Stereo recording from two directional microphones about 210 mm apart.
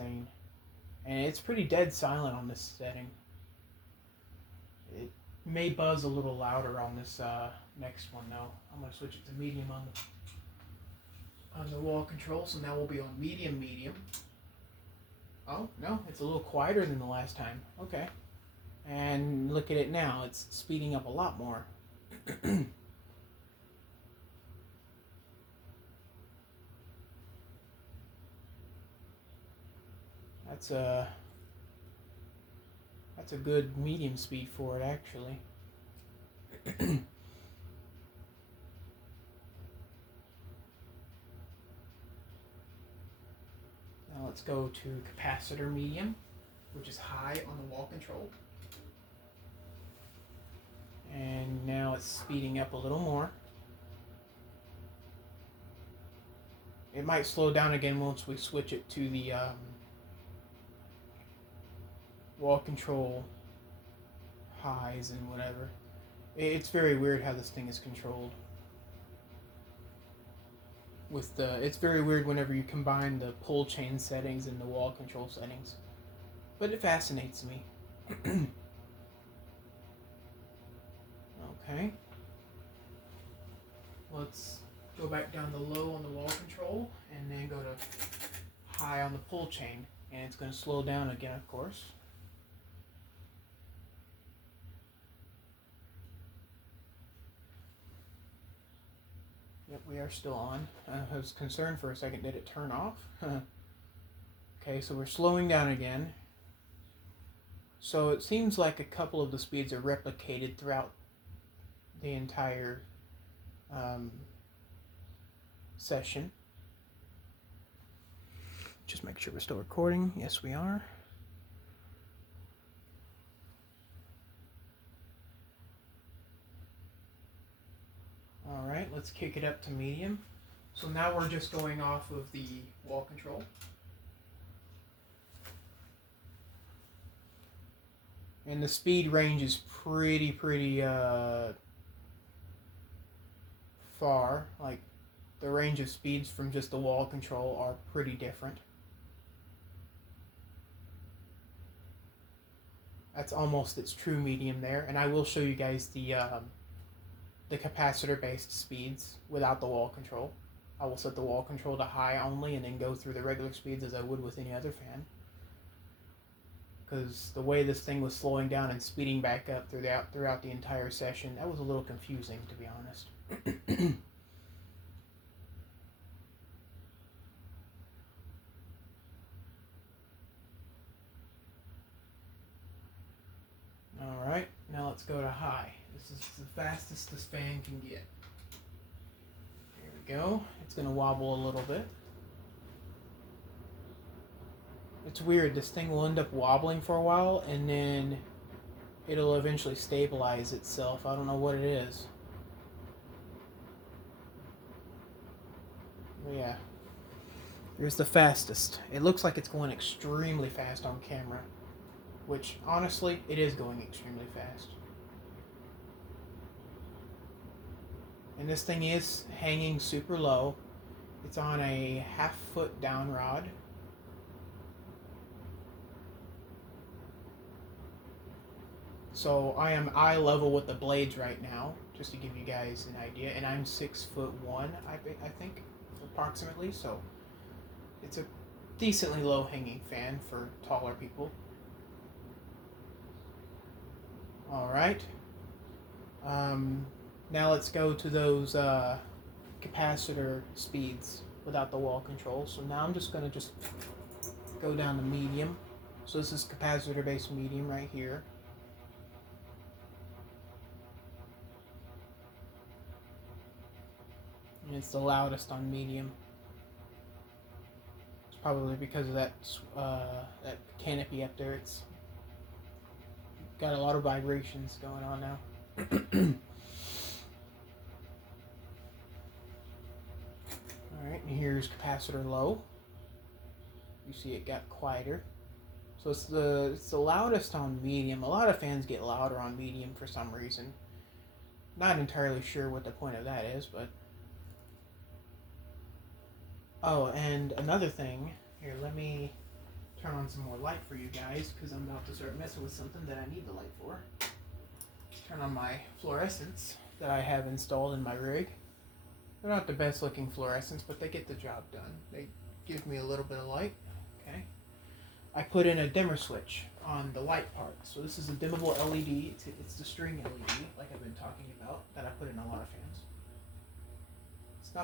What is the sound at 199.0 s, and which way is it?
Speech, 30° left (ahead or behind).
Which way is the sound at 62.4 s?
30° left (ahead or behind).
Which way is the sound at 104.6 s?
25° left (ahead or behind).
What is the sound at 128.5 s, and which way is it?
Speech, 30° left (ahead or behind).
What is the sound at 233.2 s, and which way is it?
Speech, 30° left (ahead or behind).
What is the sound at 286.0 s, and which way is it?
Speech, 25° left (ahead or behind).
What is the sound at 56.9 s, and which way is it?
Speech, 30° left (ahead or behind).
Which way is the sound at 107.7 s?
25° left (ahead or behind).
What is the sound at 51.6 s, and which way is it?
Speech, 30° left (ahead or behind).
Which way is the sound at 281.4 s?
25° left (ahead or behind).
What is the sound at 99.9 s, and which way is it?
Speech, 20° left (ahead or behind).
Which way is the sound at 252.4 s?
25° left (ahead or behind).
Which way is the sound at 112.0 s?
30° left (ahead or behind).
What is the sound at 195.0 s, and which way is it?
Speech, 25° left (ahead or behind).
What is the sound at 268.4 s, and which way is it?
A man's voice, 25° left (ahead or behind).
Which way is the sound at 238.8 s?
30° left (ahead or behind).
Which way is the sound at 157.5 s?
30° left (ahead or behind).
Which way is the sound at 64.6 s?
30° left (ahead or behind).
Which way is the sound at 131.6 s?
15° left (ahead or behind).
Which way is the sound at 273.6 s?
30° left (ahead or behind).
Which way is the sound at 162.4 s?
30° left (ahead or behind).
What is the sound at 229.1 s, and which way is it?
Speech, 30° left (ahead or behind).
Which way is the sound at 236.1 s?
30° left (ahead or behind).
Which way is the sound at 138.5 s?
25° left (ahead or behind).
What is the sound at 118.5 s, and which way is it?
Speech, 15° left (ahead or behind).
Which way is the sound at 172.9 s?
30° left (ahead or behind).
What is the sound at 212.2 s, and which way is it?
Speech, 30° left (ahead or behind).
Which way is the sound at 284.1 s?
30° left (ahead or behind).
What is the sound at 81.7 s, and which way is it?
Speech, 30° left (ahead or behind).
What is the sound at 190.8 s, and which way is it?
Speech, 30° left (ahead or behind).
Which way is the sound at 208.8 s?
15° left (ahead or behind).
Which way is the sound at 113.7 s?
25° left (ahead or behind).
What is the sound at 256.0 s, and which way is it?
Speech, 30° left (ahead or behind).